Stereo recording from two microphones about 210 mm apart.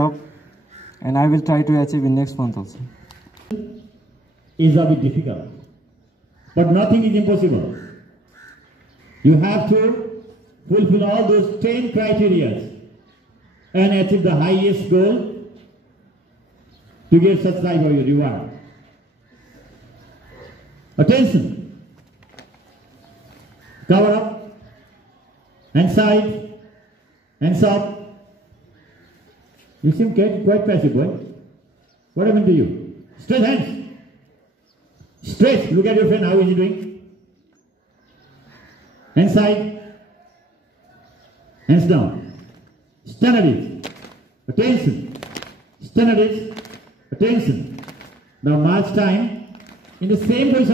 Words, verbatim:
and I will try to achieve in next month also. Is a bit difficult, but nothing is impossible. You have to fulfill all those ten criteria and achieve the highest goal to get such type of reward. Attention! Cover up, and side, hands up. You seem quite passive, boy. What happened to you? Straight hands. Straight. Look at your friend. How is he doing? Hands side. Hands down. Stand at it. Attention. Stand at it. Attention. Now march time in the same position.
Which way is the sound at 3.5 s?
Centre (ahead or behind).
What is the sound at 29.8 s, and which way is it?
A man's voice, 45° right (ahead or behind).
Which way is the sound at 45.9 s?
45° right (ahead or behind).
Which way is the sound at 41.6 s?
45° right (ahead or behind).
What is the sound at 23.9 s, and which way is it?
A man's voice, 45° right (ahead or behind).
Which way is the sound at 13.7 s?
45° right (ahead or behind).